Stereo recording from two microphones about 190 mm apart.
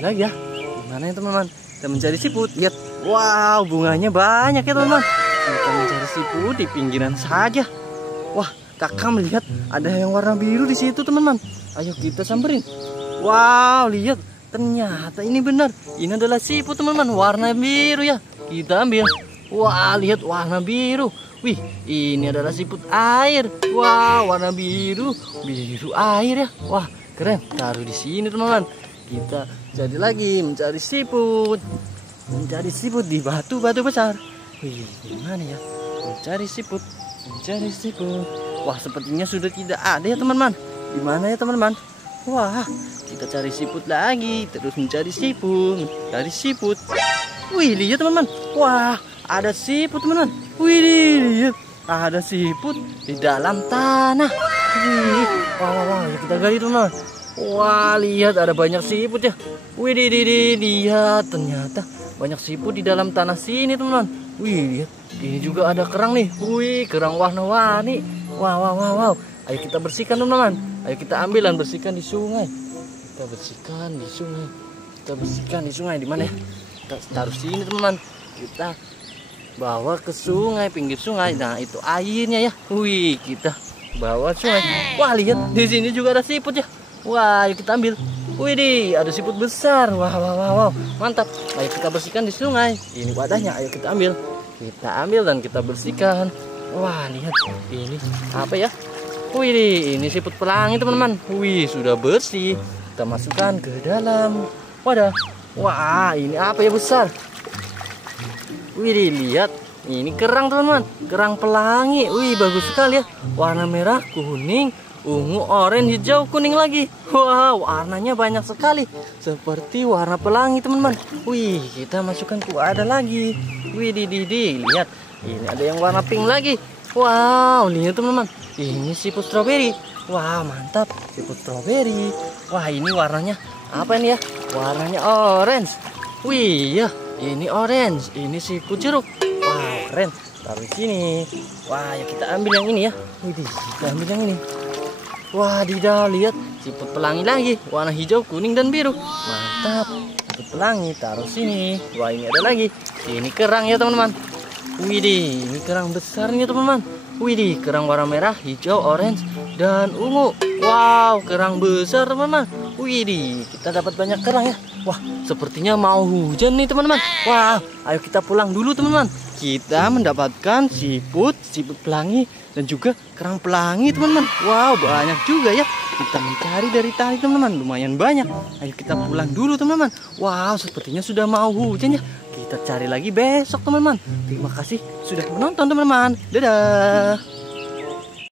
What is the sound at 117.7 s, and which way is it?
Speech, 10° right (ahead or behind).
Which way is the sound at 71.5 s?
25° right (ahead or behind).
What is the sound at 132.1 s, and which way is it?
Speech, centre (ahead or behind).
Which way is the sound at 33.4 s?
Centre (ahead or behind).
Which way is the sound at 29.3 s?
15° right (ahead or behind).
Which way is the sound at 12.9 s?
Centre (ahead or behind).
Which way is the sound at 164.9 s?
5° right (ahead or behind).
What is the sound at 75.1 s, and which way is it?
Speech, 35° right (ahead or behind).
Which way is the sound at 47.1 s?
Centre (ahead or behind).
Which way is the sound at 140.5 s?
15° right (ahead or behind).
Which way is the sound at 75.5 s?
15° right (ahead or behind).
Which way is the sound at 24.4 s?
15° right (ahead or behind).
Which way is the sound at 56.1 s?
10° right (ahead or behind).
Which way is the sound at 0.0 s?
10° right (ahead or behind).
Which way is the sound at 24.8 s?
Centre (ahead or behind).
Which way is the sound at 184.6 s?
10° right (ahead or behind).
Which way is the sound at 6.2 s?
Centre (ahead or behind).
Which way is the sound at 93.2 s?
15° right (ahead or behind).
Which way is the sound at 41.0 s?
15° right (ahead or behind).